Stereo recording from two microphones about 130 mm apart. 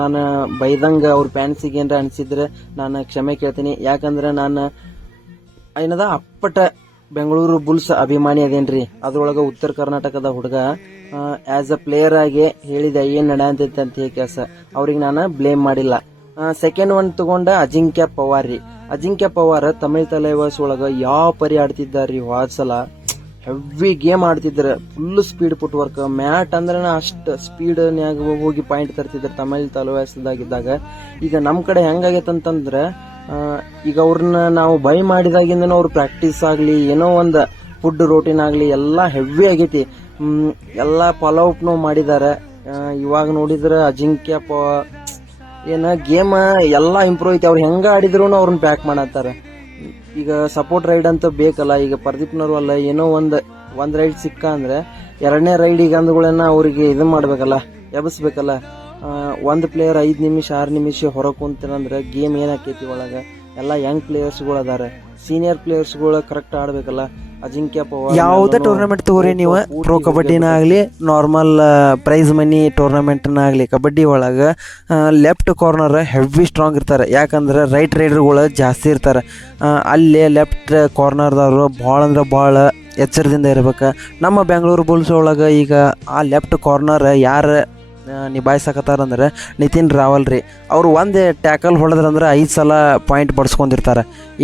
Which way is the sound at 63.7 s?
30° right (ahead or behind).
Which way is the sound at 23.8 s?
20° right (ahead or behind).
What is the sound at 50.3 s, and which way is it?
A man's voice, 25° right (ahead or behind).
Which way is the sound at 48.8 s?
Centre (ahead or behind).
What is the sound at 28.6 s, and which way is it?
A man's voice, 25° right (ahead or behind).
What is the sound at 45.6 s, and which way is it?
A man's voice, 10° right (ahead or behind).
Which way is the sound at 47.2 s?
20° right (ahead or behind).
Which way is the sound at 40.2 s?
15° right (ahead or behind).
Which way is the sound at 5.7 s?
25° right (ahead or behind).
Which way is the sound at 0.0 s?
25° right (ahead or behind).